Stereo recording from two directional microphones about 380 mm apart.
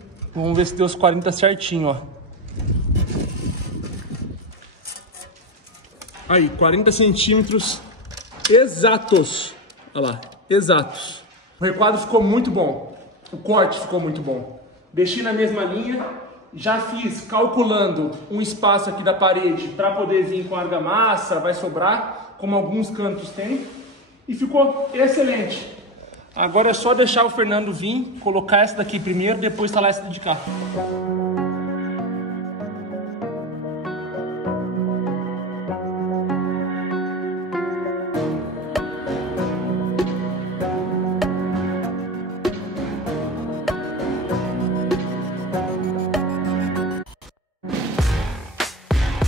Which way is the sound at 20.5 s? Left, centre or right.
Centre.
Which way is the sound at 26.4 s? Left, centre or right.
Centre.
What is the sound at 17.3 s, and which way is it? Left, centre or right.
A man's voice, centre.